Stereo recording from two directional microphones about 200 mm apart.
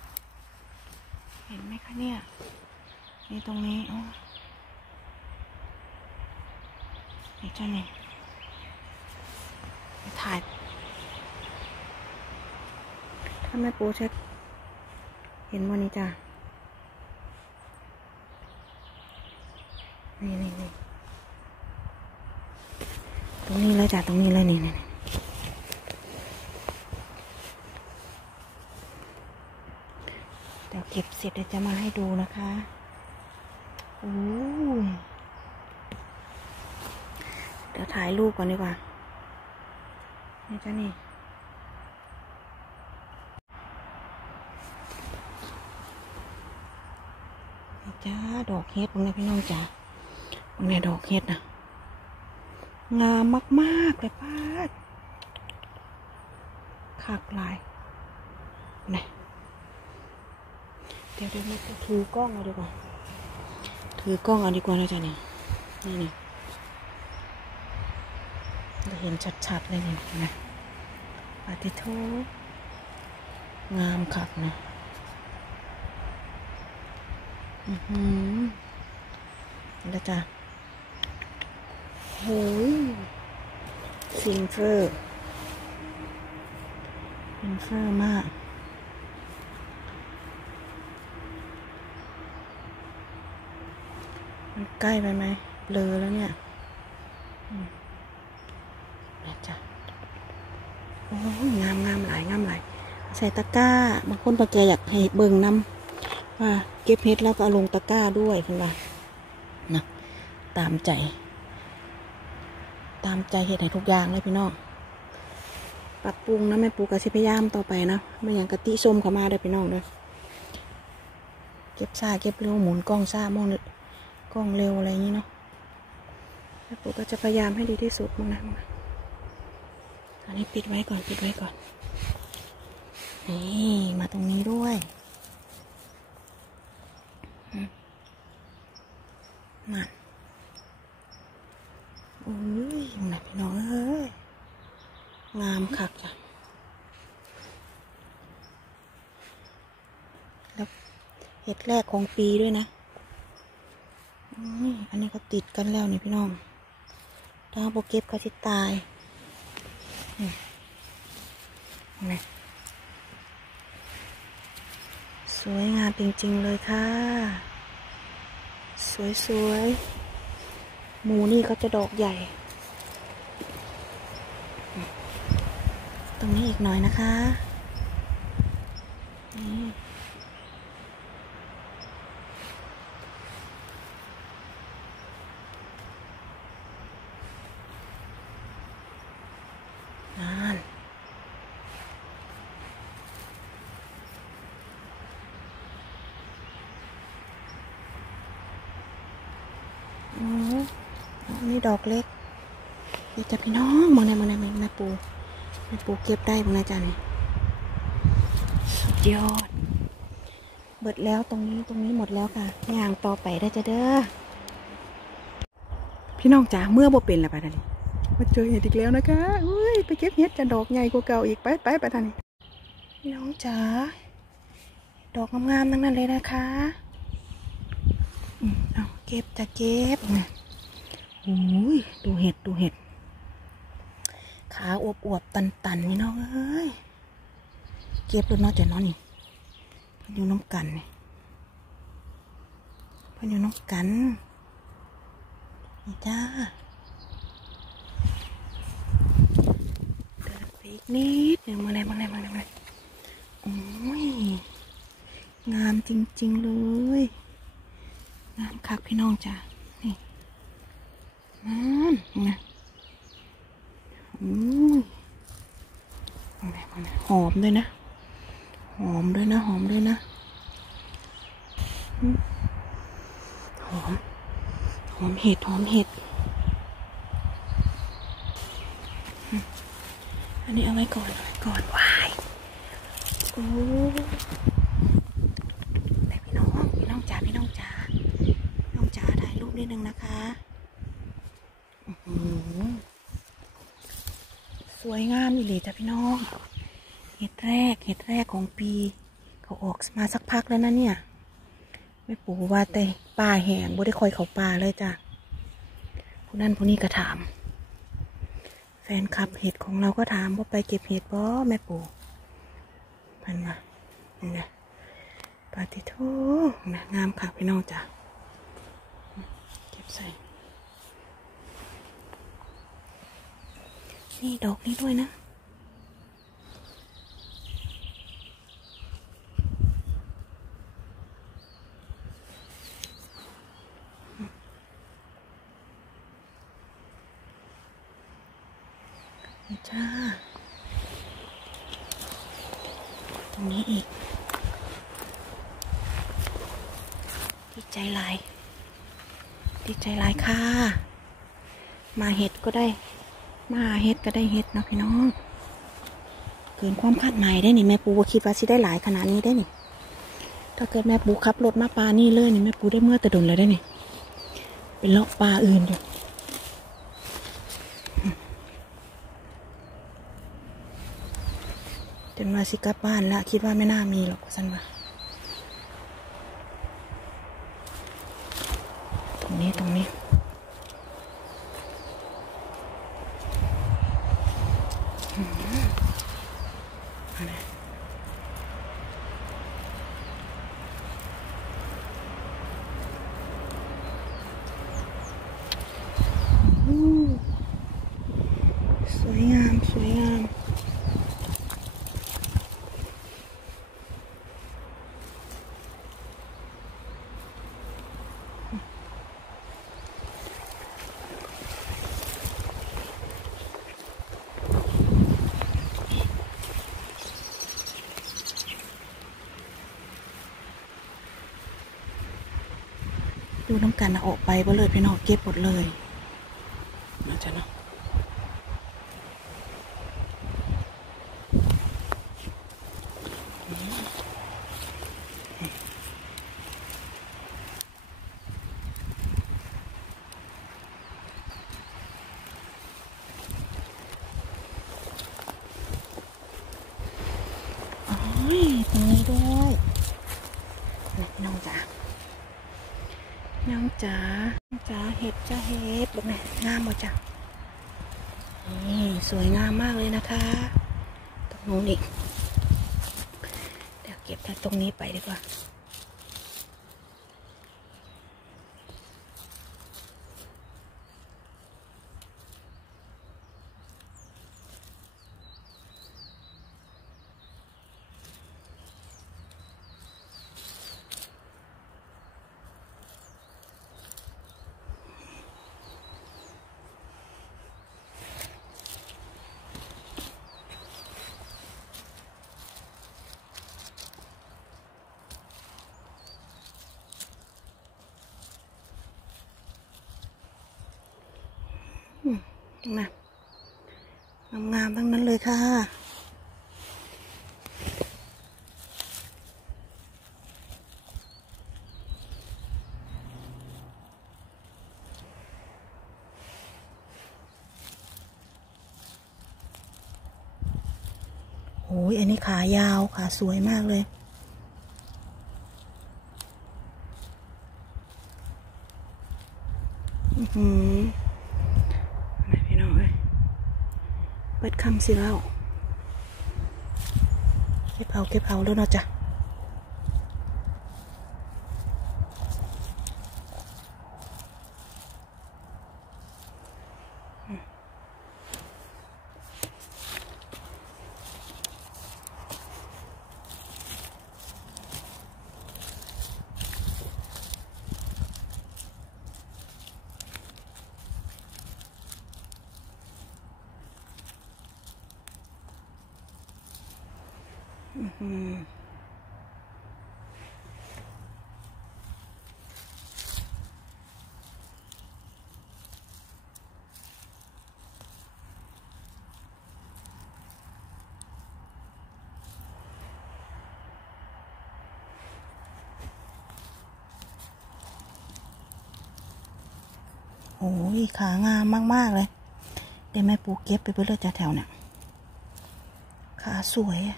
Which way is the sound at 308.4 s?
15° right (ahead or behind).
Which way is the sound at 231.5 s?
10° right (ahead or behind).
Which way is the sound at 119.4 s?
35° right (ahead or behind).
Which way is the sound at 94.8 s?
15° right (ahead or behind).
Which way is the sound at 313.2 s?
15° right (ahead or behind).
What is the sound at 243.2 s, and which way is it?
Speech, 15° right (ahead or behind).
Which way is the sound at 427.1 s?
25° right (ahead or behind).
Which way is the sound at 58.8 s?
20° right (ahead or behind).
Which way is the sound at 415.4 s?
35° right (ahead or behind).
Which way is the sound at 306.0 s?
5° right (ahead or behind).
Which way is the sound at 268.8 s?
15° right (ahead or behind).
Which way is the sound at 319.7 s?
20° right (ahead or behind).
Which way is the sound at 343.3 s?
25° right (ahead or behind).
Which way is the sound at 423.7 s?
20° right (ahead or behind).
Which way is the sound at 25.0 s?
35° right (ahead or behind).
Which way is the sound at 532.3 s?
5° right (ahead or behind).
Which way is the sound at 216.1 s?
5° right (ahead or behind).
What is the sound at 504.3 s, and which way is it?
Speech, 10° right (ahead or behind).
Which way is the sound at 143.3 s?
20° right (ahead or behind).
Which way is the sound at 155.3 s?
20° right (ahead or behind).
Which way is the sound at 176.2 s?
20° right (ahead or behind).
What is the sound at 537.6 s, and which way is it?
Speech, 15° right (ahead or behind).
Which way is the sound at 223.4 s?
5° right (ahead or behind).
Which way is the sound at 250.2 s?
10° right (ahead or behind).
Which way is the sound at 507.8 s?
45° right (ahead or behind).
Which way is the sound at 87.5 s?
15° right (ahead or behind).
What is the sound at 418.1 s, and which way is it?
Bird, 30° right (ahead or behind).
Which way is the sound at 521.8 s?
10° right (ahead or behind).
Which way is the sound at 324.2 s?
10° right (ahead or behind).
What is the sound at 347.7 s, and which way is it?
Speech, centre (ahead or behind).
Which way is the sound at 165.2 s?
10° right (ahead or behind).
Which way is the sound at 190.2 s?
20° right (ahead or behind).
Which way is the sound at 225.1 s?
10° right (ahead or behind).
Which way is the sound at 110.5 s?
15° right (ahead or behind).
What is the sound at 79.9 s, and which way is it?
Speech, 15° right (ahead or behind).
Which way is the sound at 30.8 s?
20° right (ahead or behind).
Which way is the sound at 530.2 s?
15° right (ahead or behind).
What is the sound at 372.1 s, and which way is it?
Speech, 15° right (ahead or behind).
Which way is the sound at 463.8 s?
10° right (ahead or behind).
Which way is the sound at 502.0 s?
5° right (ahead or behind).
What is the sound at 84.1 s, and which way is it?
Speech, 20° right (ahead or behind).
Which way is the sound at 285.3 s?
15° right (ahead or behind).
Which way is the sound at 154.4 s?
20° right (ahead or behind).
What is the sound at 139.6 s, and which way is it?
Speech, 20° right (ahead or behind).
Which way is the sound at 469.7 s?
20° right (ahead or behind).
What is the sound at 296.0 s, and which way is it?
Speech, 20° right (ahead or behind).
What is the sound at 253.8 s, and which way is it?
Speech, 15° right (ahead or behind).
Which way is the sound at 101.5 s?
15° right (ahead or behind).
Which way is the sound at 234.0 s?
15° right (ahead or behind).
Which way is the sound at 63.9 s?
25° right (ahead or behind).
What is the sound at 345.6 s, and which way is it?
Walk, 40° right (ahead or behind).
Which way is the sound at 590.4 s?
15° right (ahead or behind).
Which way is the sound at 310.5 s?
10° right (ahead or behind).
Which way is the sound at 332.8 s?
30° right (ahead or behind).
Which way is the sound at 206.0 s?
20° right (ahead or behind).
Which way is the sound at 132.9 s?
50° right (ahead or behind).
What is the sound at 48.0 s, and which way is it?
Speech, 20° right (ahead or behind).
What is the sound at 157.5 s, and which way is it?
A woman's voice, 25° right (ahead or behind).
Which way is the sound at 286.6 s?
5° right (ahead or behind).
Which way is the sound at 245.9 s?
20° right (ahead or behind).